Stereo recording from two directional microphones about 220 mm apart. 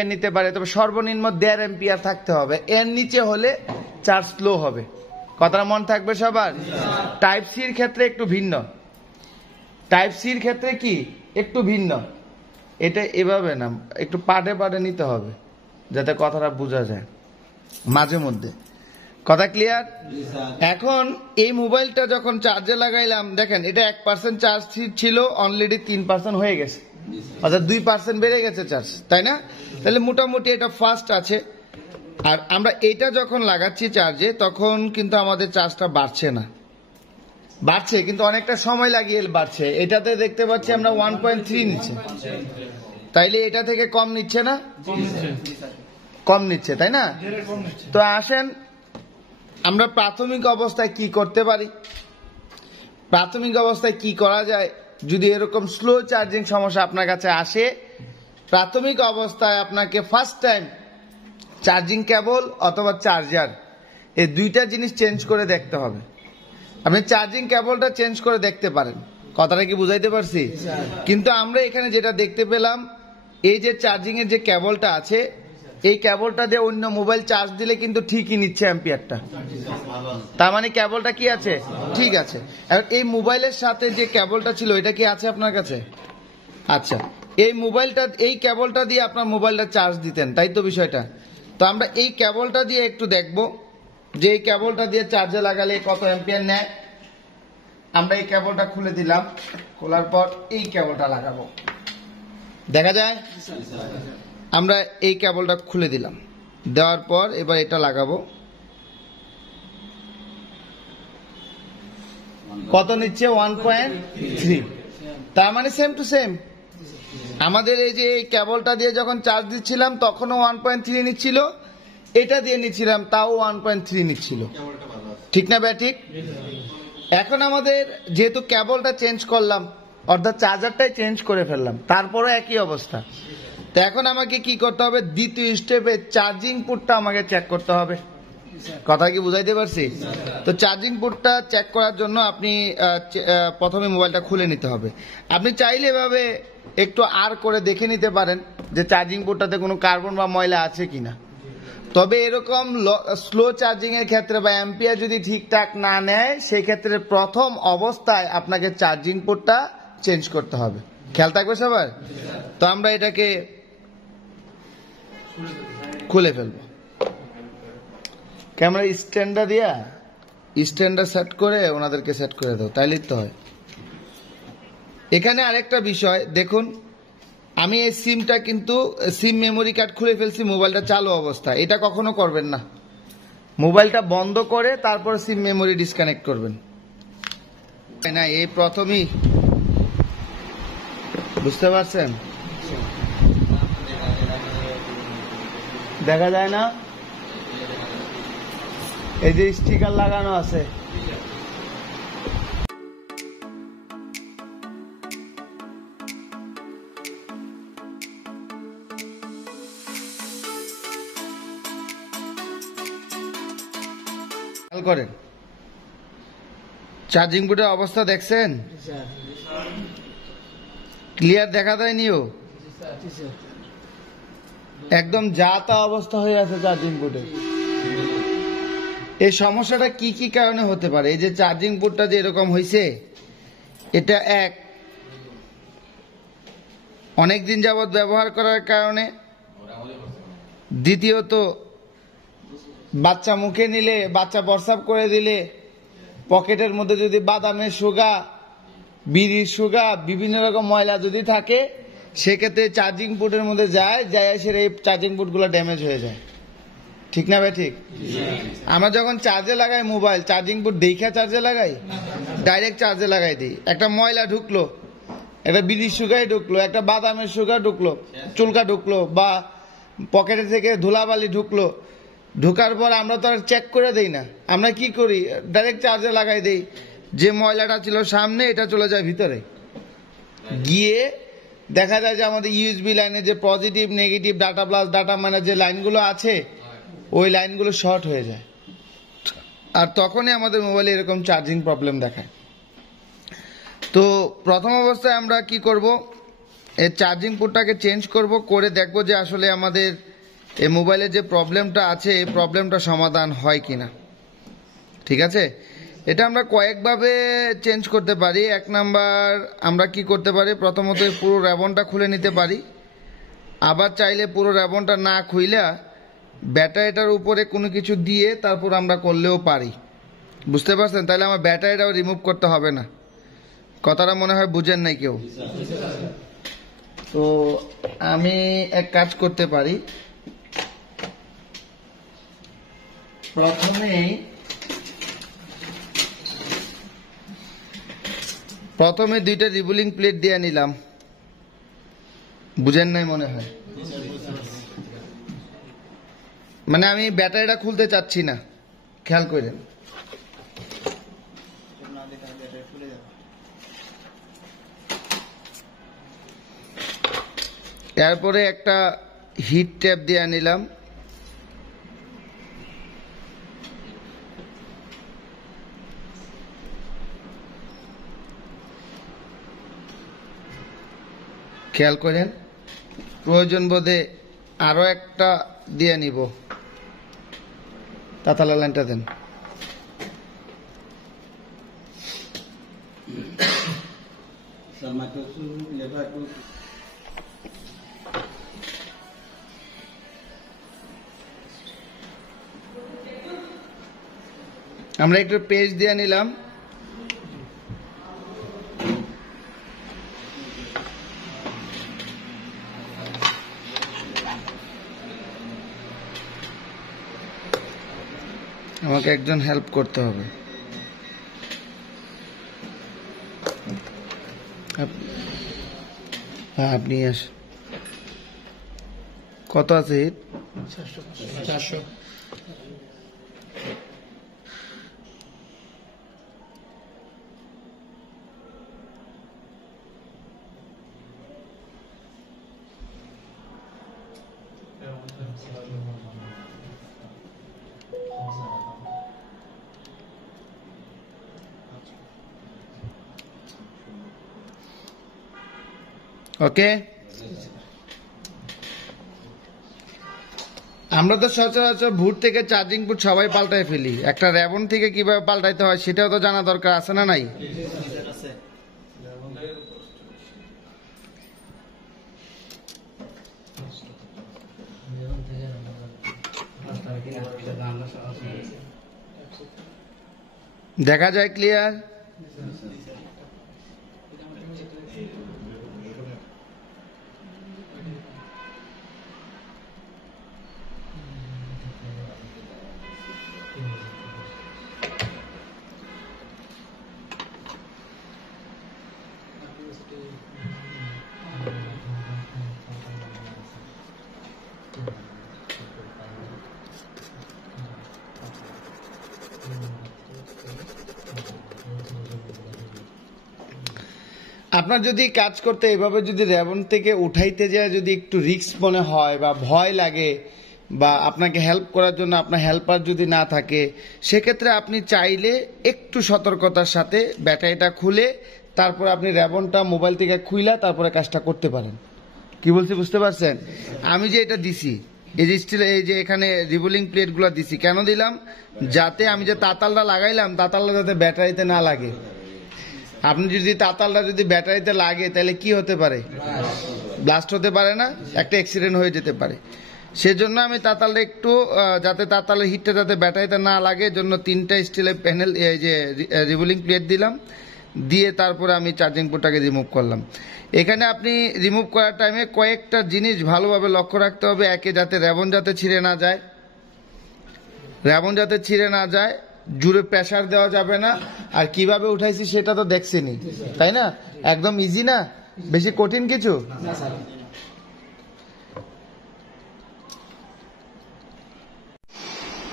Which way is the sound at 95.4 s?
20° left (ahead or behind).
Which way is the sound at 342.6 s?
50° left (ahead or behind).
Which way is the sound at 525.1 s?
50° left (ahead or behind).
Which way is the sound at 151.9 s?
20° left (ahead or behind).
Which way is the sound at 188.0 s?
35° left (ahead or behind).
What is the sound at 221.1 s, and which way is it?
A man's voice, 50° left (ahead or behind).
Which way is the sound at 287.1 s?
35° left (ahead or behind).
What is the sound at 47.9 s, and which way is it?
A man's voice, 10° left (ahead or behind).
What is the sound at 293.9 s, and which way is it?
Speech, 45° left (ahead or behind).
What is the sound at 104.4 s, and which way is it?
A man's voice, 25° left (ahead or behind).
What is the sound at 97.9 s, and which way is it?
Speech, 50° left (ahead or behind).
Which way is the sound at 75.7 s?
15° left (ahead or behind).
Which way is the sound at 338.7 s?
45° left (ahead or behind).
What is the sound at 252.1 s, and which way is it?
Speech, 40° left (ahead or behind).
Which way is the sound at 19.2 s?
5° left (ahead or behind).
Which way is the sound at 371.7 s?
45° left (ahead or behind).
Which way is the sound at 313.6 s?
50° left (ahead or behind).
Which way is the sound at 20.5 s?
25° left (ahead or behind).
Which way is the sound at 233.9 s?
50° left (ahead or behind).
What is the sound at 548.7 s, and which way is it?
A man's voice, 45° left (ahead or behind).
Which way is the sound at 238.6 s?
50° left (ahead or behind).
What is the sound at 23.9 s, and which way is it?
A man's voice, 25° left (ahead or behind).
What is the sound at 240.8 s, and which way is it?
A man's voice, 50° left (ahead or behind).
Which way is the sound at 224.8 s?
45° left (ahead or behind).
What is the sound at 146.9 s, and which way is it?
A man's voice, 25° left (ahead or behind).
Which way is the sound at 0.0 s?
5° right (ahead or behind).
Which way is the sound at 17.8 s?
20° left (ahead or behind).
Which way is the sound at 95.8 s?
45° left (ahead or behind).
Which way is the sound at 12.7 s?
5° right (ahead or behind).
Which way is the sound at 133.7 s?
25° left (ahead or behind).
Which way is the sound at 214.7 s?
45° left (ahead or behind).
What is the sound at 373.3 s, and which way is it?
A man's voice, 50° left (ahead or behind).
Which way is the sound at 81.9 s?
15° left (ahead or behind).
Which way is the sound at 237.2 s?
50° left (ahead or behind).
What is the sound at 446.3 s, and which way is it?
Speech, 50° left (ahead or behind).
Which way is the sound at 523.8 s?
45° left (ahead or behind).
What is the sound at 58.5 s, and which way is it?
A man's voice, 25° left (ahead or behind).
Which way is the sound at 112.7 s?
30° left (ahead or behind).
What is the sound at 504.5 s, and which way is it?
A man's voice, 40° left (ahead or behind).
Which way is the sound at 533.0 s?
45° left (ahead or behind).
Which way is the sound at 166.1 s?
25° left (ahead or behind).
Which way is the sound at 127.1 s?
30° left (ahead or behind).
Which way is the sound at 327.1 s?
50° left (ahead or behind).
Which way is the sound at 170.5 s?
25° left (ahead or behind).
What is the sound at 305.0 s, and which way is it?
Speech, 50° left (ahead or behind).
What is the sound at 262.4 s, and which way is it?
A man's voice, 40° left (ahead or behind).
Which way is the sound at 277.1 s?
45° left (ahead or behind).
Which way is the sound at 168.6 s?
10° left (ahead or behind).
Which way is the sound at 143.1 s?
25° left (ahead or behind).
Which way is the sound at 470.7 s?
50° left (ahead or behind).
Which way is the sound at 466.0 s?
30° right (ahead or behind).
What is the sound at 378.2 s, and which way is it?
A man's voice, 40° left (ahead or behind).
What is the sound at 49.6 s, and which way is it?
A man's voice, 30° left (ahead or behind).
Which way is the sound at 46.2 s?
15° left (ahead or behind).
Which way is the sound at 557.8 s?
45° left (ahead or behind).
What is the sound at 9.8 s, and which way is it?
A man's voice, centre (ahead or behind).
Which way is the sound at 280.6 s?
35° left (ahead or behind).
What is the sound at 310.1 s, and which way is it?
Speech, 50° left (ahead or behind).